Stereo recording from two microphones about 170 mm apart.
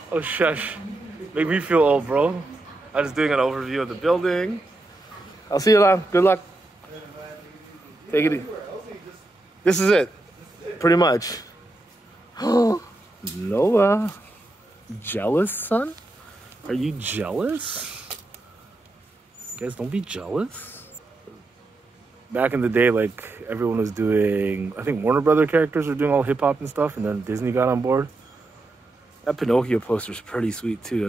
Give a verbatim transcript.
Oh, shush. Make me feel old, bro. I'm just doing an overview of the building. I'll see you around. Good luck. Take it easy. This is it. Pretty much. Oh, Noah. Jealous, son? Are you jealous? Guys, don't be jealous. Back in the day, like, everyone was doing, I think Warner Brother characters were doing all hip-hop and stuff, and then Disney got on board. That Pinocchio poster's pretty sweet, too.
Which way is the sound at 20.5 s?
10° left (ahead or behind).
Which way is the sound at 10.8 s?
20° left (ahead or behind).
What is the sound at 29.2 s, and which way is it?
Speech, centre (ahead or behind).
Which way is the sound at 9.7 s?
5° left (ahead or behind).